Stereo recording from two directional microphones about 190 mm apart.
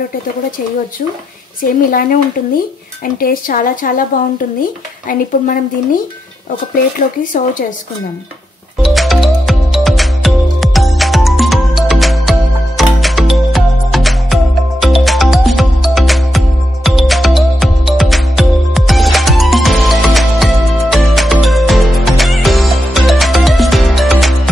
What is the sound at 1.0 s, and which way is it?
Speech, 45° left (ahead or behind).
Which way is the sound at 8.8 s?
Centre (ahead or behind).